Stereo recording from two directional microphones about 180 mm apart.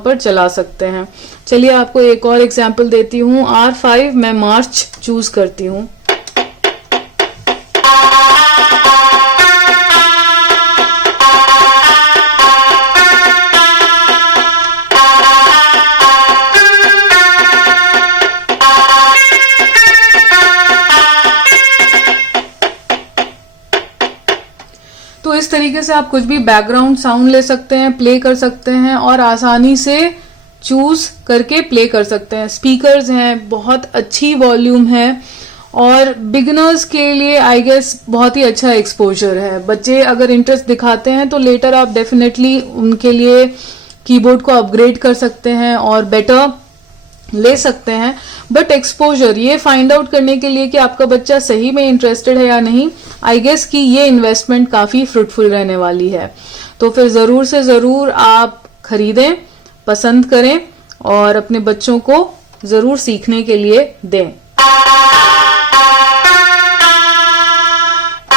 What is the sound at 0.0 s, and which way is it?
Speech, 25° right (ahead or behind).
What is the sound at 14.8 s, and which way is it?
Music, 20° right (ahead or behind).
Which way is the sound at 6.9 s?
20° right (ahead or behind).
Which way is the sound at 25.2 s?
20° right (ahead or behind).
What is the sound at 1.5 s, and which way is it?
Speech, 35° right (ahead or behind).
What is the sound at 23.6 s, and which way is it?
Music, 20° right (ahead or behind).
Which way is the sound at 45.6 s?
20° right (ahead or behind).